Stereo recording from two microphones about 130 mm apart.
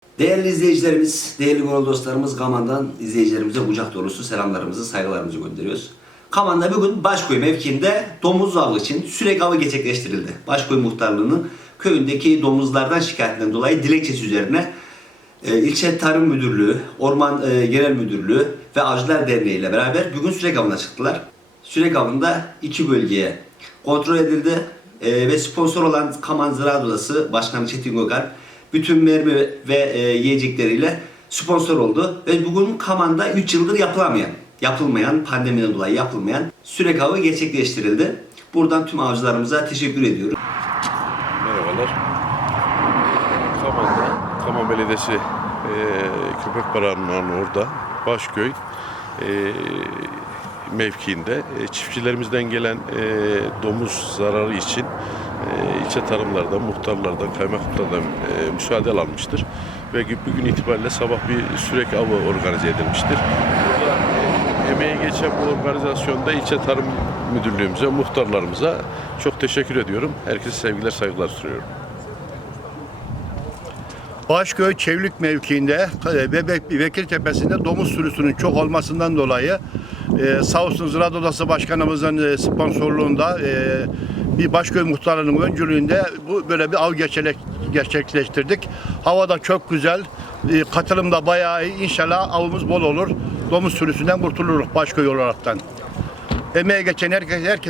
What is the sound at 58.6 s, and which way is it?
Speech, 5° right (ahead or behind).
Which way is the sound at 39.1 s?
Centre (ahead or behind).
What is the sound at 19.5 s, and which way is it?
Speech, centre (ahead or behind).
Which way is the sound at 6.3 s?
Centre (ahead or behind).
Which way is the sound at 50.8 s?
5° right (ahead or behind).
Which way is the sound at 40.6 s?
30° right (ahead or behind).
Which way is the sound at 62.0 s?
30° right (ahead or behind).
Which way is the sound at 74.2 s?
Centre (ahead or behind).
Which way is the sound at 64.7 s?
10° right (ahead or behind).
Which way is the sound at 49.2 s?
Centre (ahead or behind).